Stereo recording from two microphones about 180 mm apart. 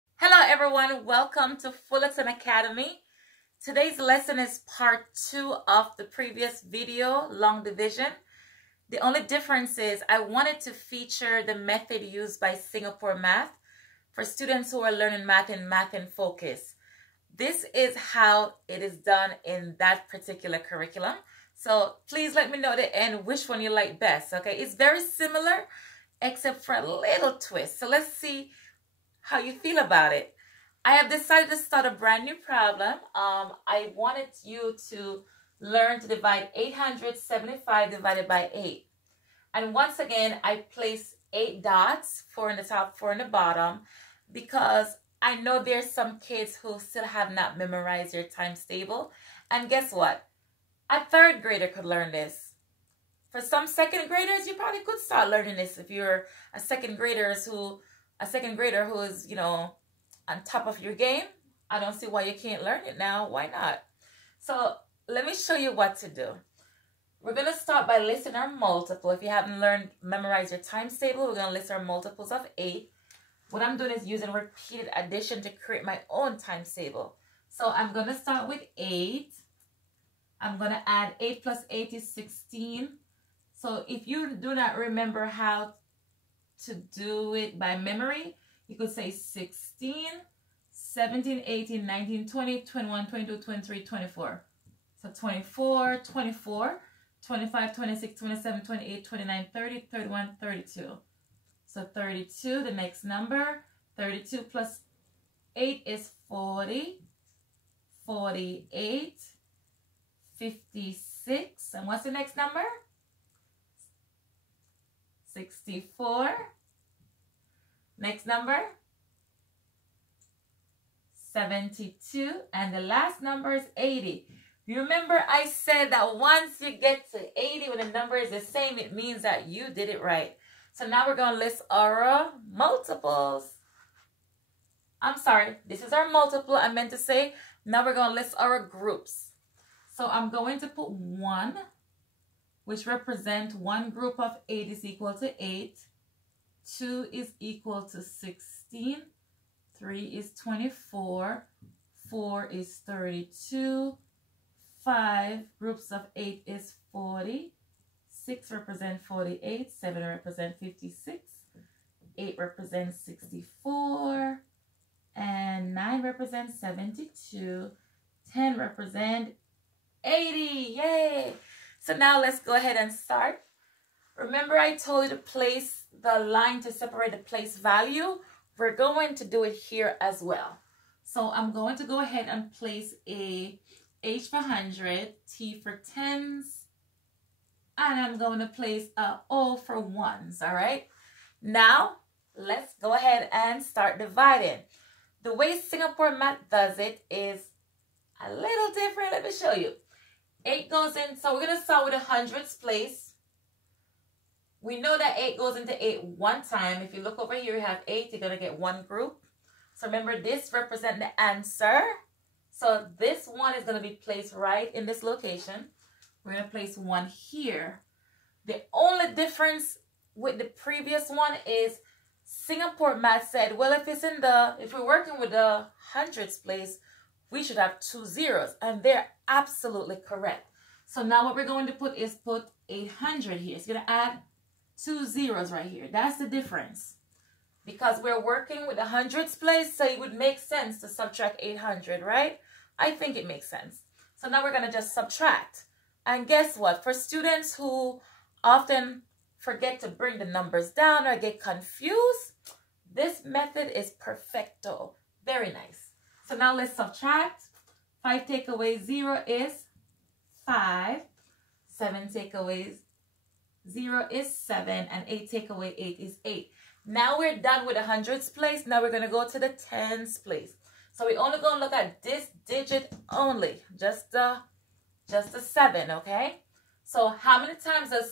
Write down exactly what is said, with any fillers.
Hello everyone, welcome to Fullerton Academy. Today's lesson is part two of the previous video, long division. The only difference is I wanted to feature the method used by Singapore Math for students who are learning math in Math in Focus. This is how it is done in that particular curriculum. So please let me know at the end which one you like best, okay? It's very similar except for a little twist. So let's see how you feel about it. I have decided to start a brand new problem. Um, I wanted you to learn to divide eight hundred seventy-five divided by eight. And once again, I place eight dots, four in the top, four in the bottom, because I know there's some kids who still have not memorized their times table. And guess what? A third grader could learn this. For some second graders, you probably could start learning this if you're a second grader who, a second grader who is, you know, on top of your game. I don't see why you can't learn it now. Why not? So let me show you what to do. We're going to start by listing our multiple. If you haven't learned, memorize your times table, we're going to list our multiples of eight. What I'm doing is using repeated addition to create my own times table. So I'm going to start with eight. I'm going to add eight plus eight is sixteen. So if you do not remember how to do it by memory, you could say sixteen, seventeen, eighteen, nineteen, twenty, twenty-one, twenty-two, twenty-three, twenty-four. So twenty-four, twenty-four, twenty-five, twenty-six, twenty-seven, twenty-eight, twenty-nine, thirty, thirty-one, thirty-two. So thirty-two, the next number. thirty-two plus eight is forty, forty-eight, fifty-six. And what's the next number? sixty-four. Next number, seventy-two, and the last number is eighty. You remember I said that once you get to eighty, when the number is the same, it means that you did it right. So now we're going to list our multiples. I'm sorry, this is our multiple, I meant to say. Now we're going to list our groups. So I'm going to put one, which represents one group of eight is equal to eight. two is equal to sixteen, three is twenty-four, four is thirty-two, five groups of eight is forty, six represents forty-eight, seven represents fifty-six, eight represents sixty-four, and nine represents seventy-two, ten represents eighty. Yay! So now let's go ahead and start. Remember I told you to place the line to separate the place value. We're going to do it here as well. So I'm going to go ahead and place a H for one hundred, T for tens, and I'm going to place a O for ones, all right? Now, let's go ahead and start dividing. The way Singapore Math does it is a little different. Let me show you. eight goes in, so we're going to start with a hundreds place. We know that eight goes into eight one time. If you look over here, you have eight. You're going to get one group. So remember, this represents the answer. So this one is going to be placed right in this location. We're going to place one here. The only difference with the previous one is Singapore Math said, well, if it's in the, if we're working with the hundreds place, we should have two zeros. And they're absolutely correct. So now what we're going to put is put eight hundred here. It's going to add two zeros right here. That's the difference. Because we're working with the hundreds place, so it would make sense to subtract eight hundred, right? I think it makes sense. So now we're going to just subtract. And guess what? For students who often forget to bring the numbers down or get confused, this method is perfecto. Very nice. So now let's subtract. five take away zero is five. seven take away zero is seven, and eight take away eight is eight. Now we're done with the hundreds place. Now we're going to go to the tens place. So we're only going to look at this digit only, just the, just the seven, okay? So how many times does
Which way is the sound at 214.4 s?
20° left (ahead or behind).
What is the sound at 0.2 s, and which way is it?
A woman's voice, 25° left (ahead or behind).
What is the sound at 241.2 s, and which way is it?
A woman's voice, 20° left (ahead or behind).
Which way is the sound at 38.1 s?
20° left (ahead or behind).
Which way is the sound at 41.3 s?
20° left (ahead or behind).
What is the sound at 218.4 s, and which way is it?
A woman's voice, 20° left (ahead or behind).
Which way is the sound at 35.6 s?
20° left (ahead or behind).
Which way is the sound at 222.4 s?
20° left (ahead or behind).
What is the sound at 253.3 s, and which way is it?
Speech, 15° left (ahead or behind).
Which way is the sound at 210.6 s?
20° left (ahead or behind).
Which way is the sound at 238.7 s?
15° left (ahead or behind).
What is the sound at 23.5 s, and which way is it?
A woman's voice, 20° left (ahead or behind).